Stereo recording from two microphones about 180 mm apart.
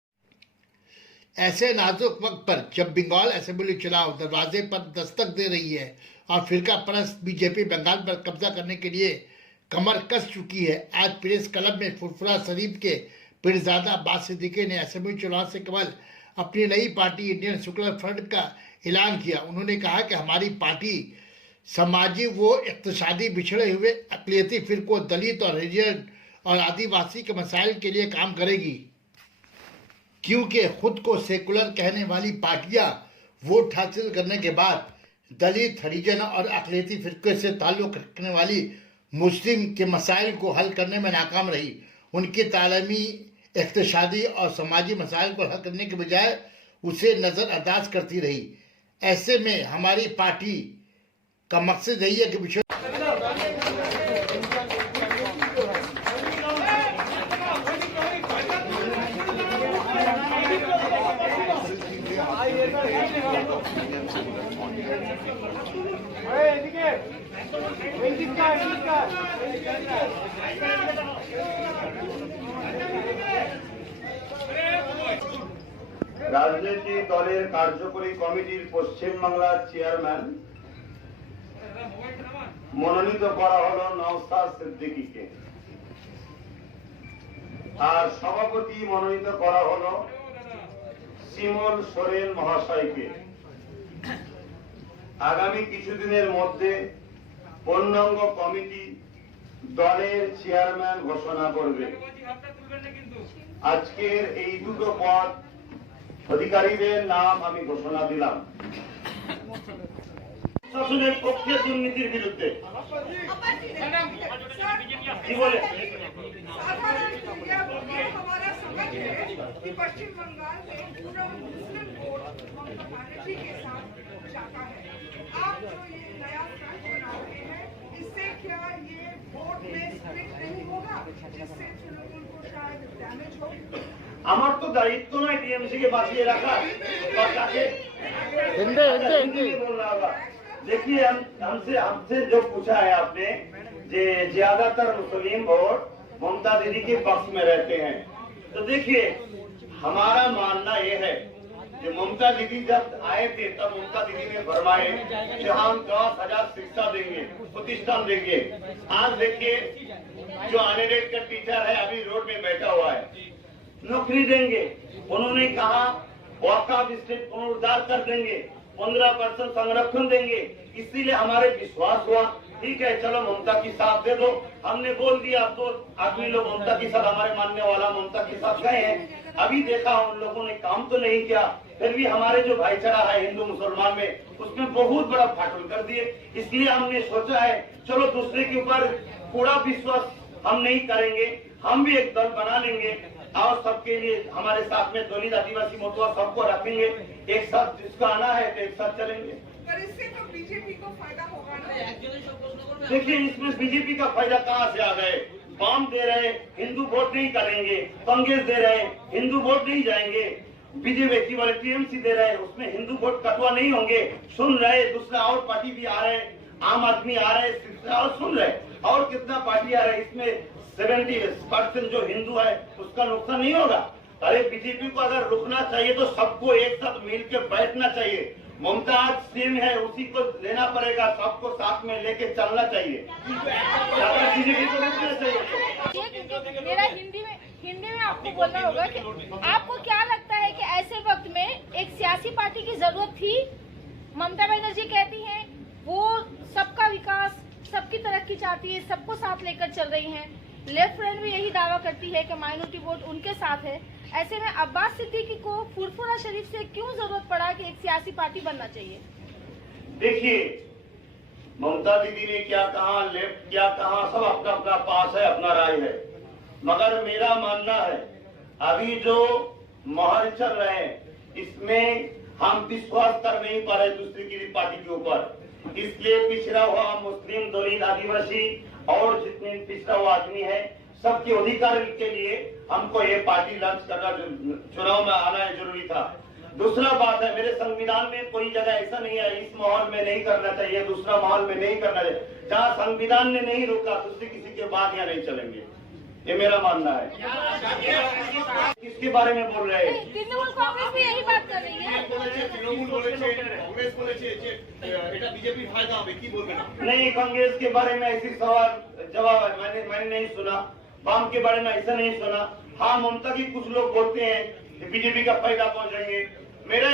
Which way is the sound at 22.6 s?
45° right (ahead or behind).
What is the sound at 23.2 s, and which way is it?
A man's voice, 45° right (ahead or behind).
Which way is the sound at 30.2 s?
40° right (ahead or behind).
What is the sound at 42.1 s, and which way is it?
A man's voice, 50° right (ahead or behind).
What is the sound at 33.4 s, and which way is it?
A man's voice, 50° right (ahead or behind).